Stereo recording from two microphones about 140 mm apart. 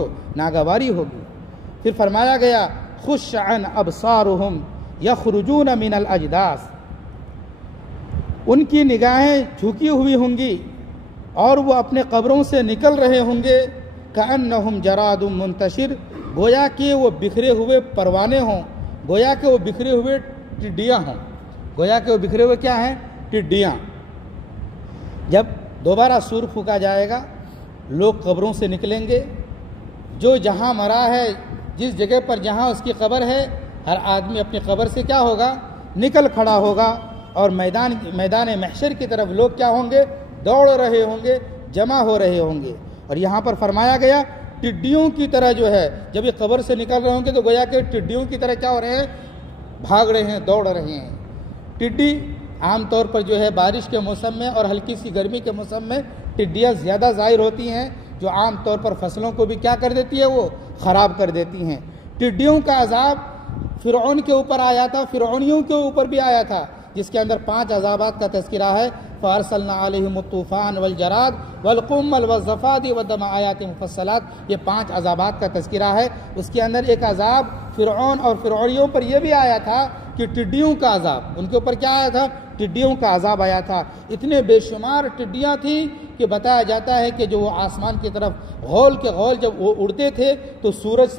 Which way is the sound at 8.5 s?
25° left (ahead or behind).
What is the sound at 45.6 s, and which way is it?
A man's voice, 35° left (ahead or behind).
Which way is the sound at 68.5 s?
30° left (ahead or behind).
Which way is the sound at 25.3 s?
25° left (ahead or behind).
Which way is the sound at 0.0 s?
25° left (ahead or behind).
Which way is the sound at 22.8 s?
20° left (ahead or behind).